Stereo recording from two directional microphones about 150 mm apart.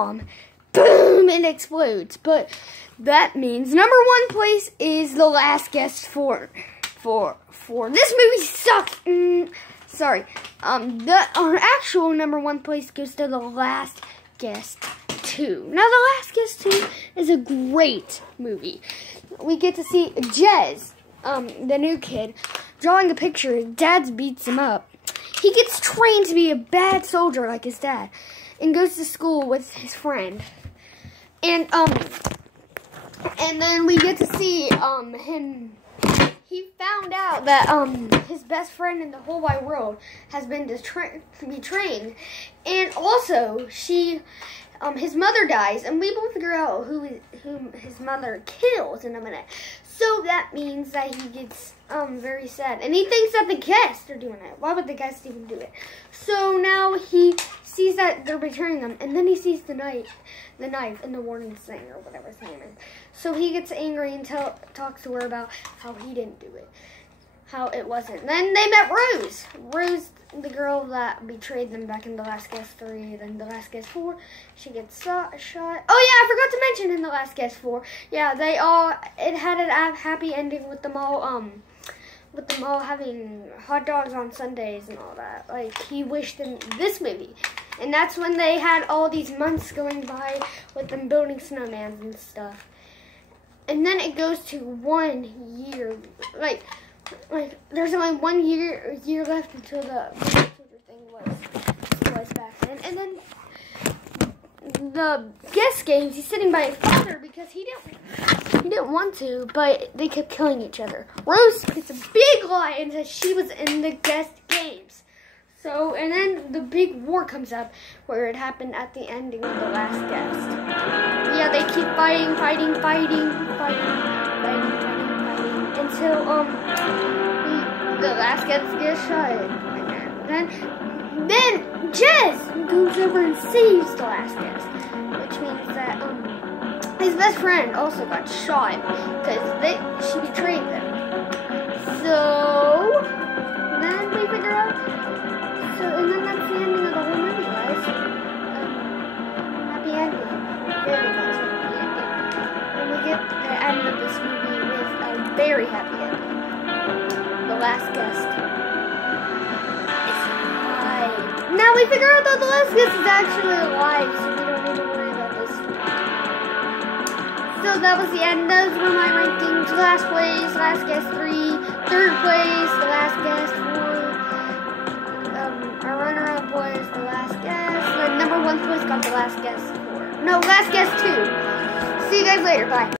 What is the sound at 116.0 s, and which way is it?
A woman's voice, 5° left (ahead or behind).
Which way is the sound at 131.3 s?
5° left (ahead or behind).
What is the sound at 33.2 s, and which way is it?
A child's voice, 25° left (ahead or behind).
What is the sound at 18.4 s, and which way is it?
A child's voice, 10° left (ahead or behind).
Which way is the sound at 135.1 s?
15° left (ahead or behind).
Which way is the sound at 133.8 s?
25° left (ahead or behind).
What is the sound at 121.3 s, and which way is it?
A woman's voice, 5° left (ahead or behind).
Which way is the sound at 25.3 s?
25° left (ahead or behind).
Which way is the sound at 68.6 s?
5° left (ahead or behind).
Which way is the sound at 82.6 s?
5° left (ahead or behind).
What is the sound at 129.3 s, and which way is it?
Music, 15° left (ahead or behind).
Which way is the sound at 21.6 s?
10° right (ahead or behind).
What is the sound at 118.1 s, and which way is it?
A woman's voice, centre (ahead or behind).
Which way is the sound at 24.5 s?
40° left (ahead or behind).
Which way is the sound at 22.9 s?
15° left (ahead or behind).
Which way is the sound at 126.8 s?
15° left (ahead or behind).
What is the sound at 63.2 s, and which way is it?
A child's voice, 5° left (ahead or behind).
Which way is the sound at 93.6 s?
5° left (ahead or behind).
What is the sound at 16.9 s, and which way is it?
A woman's voice, 40° left (ahead or behind).